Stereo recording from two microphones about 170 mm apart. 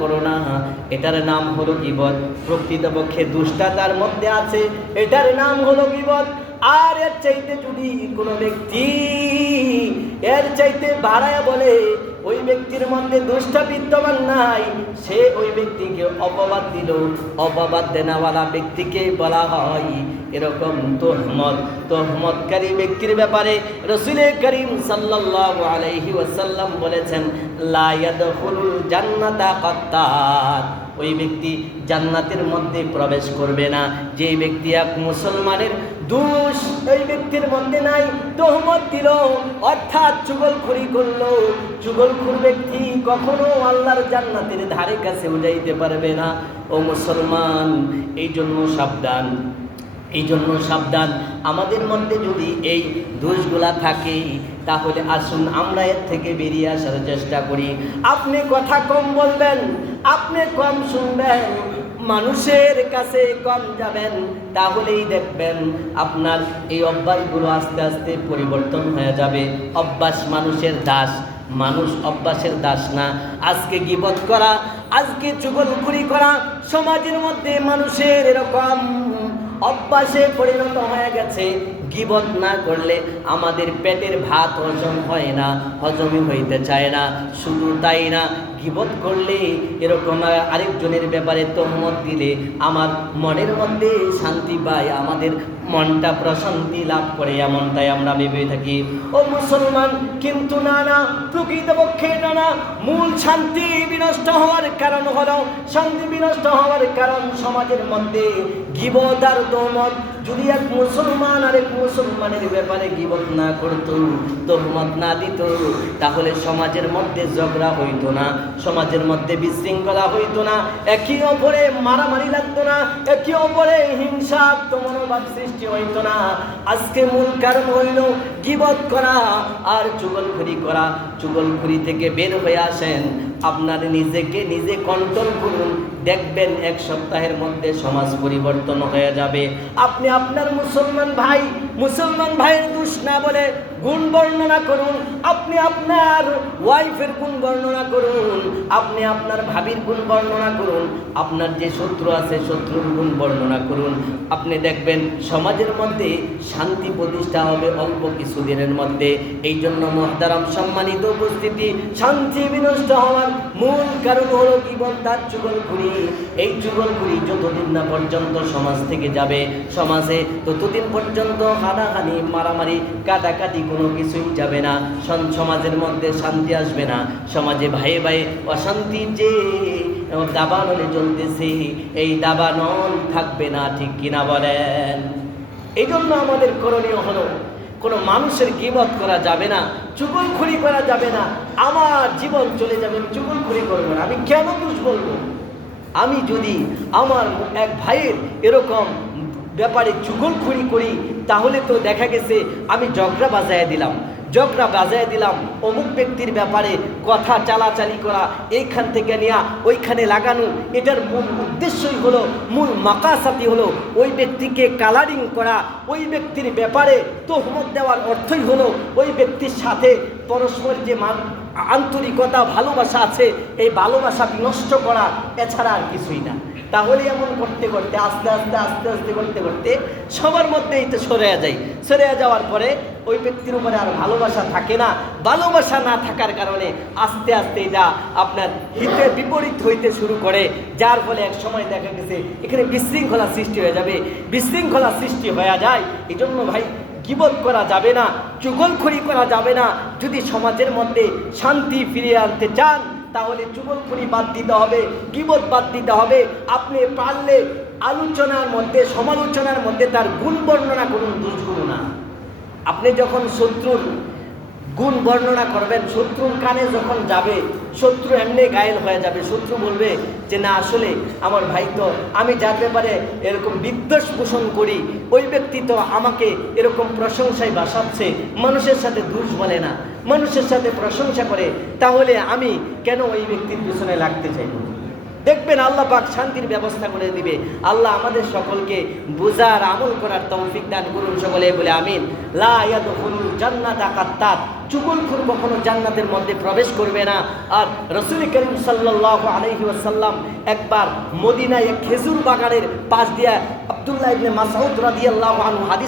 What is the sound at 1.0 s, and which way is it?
Speech, 10° right (ahead or behind).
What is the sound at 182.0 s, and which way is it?
A man's voice, 5° right (ahead or behind).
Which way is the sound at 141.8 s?
10° right (ahead or behind).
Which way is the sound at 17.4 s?
10° right (ahead or behind).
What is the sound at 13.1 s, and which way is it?
Speech, 5° right (ahead or behind).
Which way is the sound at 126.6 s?
10° right (ahead or behind).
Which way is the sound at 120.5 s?
5° right (ahead or behind).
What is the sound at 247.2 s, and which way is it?
A man's voice, 5° right (ahead or behind).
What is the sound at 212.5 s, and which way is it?
A man's voice, 10° right (ahead or behind).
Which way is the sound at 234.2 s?
5° right (ahead or behind).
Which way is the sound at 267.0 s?
10° right (ahead or behind).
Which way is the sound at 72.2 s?
5° right (ahead or behind).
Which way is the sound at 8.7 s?
10° right (ahead or behind).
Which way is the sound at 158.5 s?
10° right (ahead or behind).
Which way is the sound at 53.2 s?
10° right (ahead or behind).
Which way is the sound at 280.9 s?
5° right (ahead or behind).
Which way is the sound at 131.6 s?
10° right (ahead or behind).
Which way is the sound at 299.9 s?
10° right (ahead or behind).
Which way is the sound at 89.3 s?
10° right (ahead or behind).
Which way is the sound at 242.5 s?
10° right (ahead or behind).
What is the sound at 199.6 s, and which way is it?
A man's voice, 5° right (ahead or behind).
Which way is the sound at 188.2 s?
10° right (ahead or behind).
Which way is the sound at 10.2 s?
10° right (ahead or behind).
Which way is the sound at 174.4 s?
5° right (ahead or behind).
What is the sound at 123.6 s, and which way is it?
Music, 5° right (ahead or behind).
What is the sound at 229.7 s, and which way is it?
A man's voice, centre (ahead or behind).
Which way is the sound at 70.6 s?
5° right (ahead or behind).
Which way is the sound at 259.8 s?
10° right (ahead or behind).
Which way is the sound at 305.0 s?
5° right (ahead or behind).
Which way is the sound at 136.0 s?
10° right (ahead or behind).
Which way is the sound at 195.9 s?
5° right (ahead or behind).